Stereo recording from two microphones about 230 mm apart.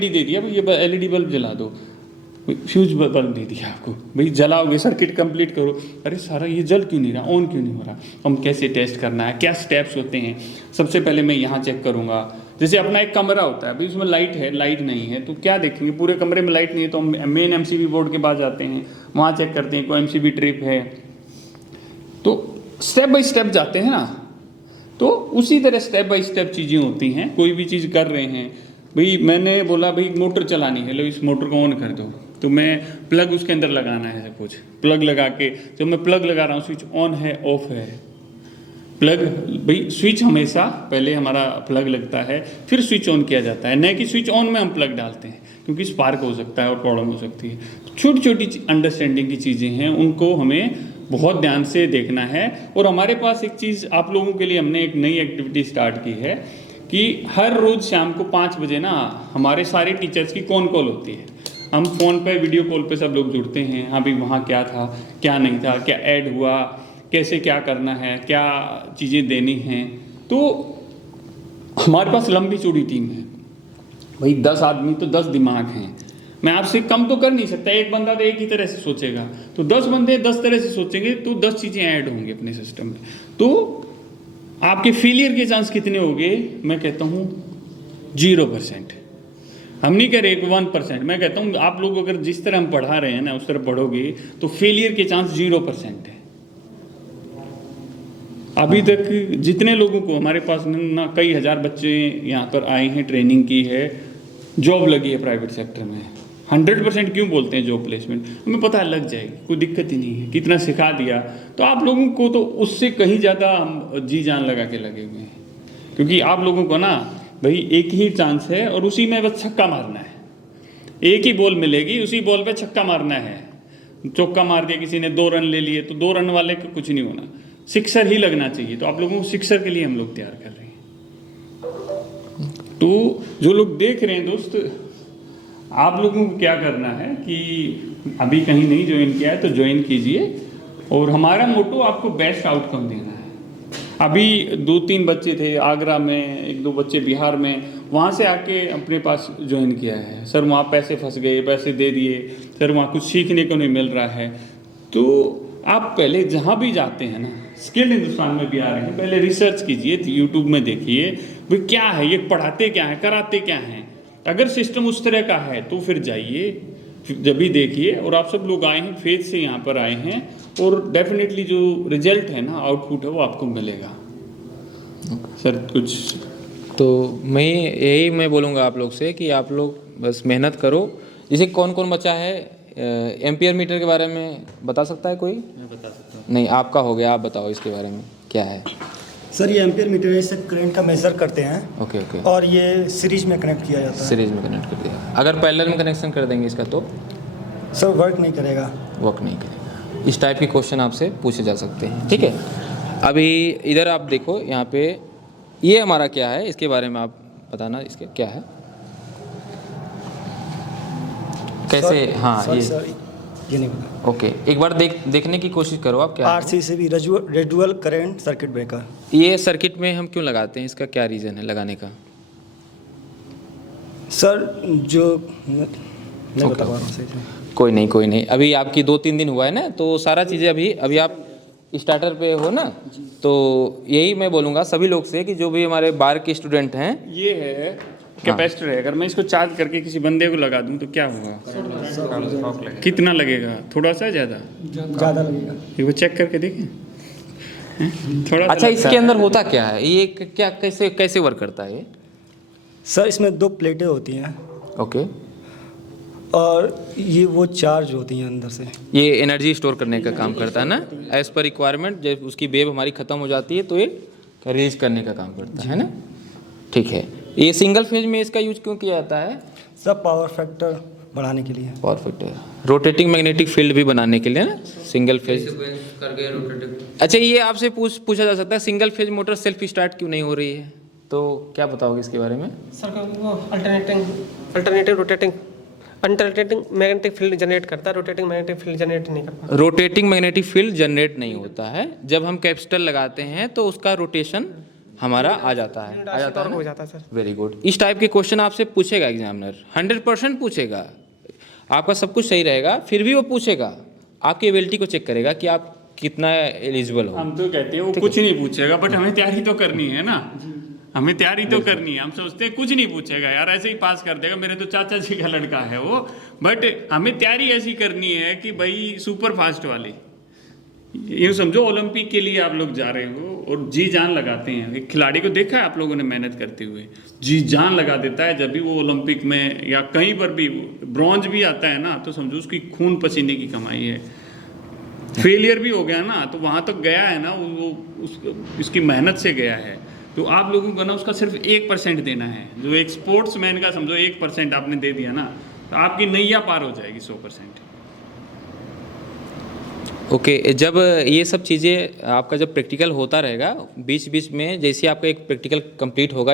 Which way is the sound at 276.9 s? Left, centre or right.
Left.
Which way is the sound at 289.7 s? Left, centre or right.
Left.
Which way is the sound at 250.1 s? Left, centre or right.
Right.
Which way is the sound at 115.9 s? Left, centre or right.
Left.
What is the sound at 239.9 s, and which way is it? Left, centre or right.
A man's voice, left.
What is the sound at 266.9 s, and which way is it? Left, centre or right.
Speech, centre.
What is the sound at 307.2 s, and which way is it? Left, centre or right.
Speech, centre.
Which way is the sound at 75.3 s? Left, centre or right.
Left.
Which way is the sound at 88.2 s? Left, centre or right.
Left.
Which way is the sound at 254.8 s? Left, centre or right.
Centre.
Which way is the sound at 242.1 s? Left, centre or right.
Centre.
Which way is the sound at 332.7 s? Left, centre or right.
Left.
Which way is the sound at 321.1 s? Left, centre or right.
Left.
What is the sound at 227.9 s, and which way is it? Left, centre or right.
A man's voice, centre.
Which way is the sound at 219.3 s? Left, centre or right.
Left.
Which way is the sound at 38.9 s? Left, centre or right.
Left.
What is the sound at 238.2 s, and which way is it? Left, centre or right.
Speech, centre.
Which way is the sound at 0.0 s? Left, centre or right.
Left.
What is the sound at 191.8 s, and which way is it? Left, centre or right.
Speech, right.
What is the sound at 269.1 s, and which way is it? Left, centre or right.
Speech, right.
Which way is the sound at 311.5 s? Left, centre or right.
Left.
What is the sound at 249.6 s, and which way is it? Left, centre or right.
A man's voice, right.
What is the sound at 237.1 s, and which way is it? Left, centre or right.
A man's voice, centre.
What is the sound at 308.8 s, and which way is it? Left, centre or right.
A man's voice, left.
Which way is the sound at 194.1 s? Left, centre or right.
Right.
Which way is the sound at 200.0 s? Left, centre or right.
Right.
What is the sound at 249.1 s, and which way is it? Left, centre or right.
A woman's voice, right.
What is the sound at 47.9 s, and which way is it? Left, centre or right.
A man's voice, left.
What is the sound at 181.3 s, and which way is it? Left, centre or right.
A man's voice, centre.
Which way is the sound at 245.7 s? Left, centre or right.
Left.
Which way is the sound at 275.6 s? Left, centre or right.
Left.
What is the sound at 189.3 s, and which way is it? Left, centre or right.
A man's voice, left.